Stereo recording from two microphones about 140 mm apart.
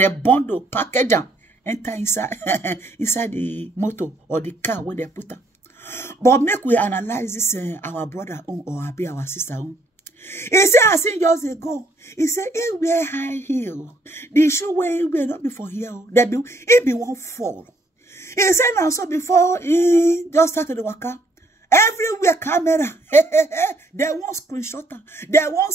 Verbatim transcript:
The bundle, package them, enter inside inside the motor or the car where they put them. But make we analyze this uh, our brother own or be our sister own. He said, I seen years ago. He said, he wear high heel. The shoe where he wear not before here. There be he be one fall. He said now so before he just started the waka. Everywhere camera. They want screenshot. They want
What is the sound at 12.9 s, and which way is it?
A man's voice, 15° left (ahead or behind).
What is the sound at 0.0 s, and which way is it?
Speech, 15° left (ahead or behind).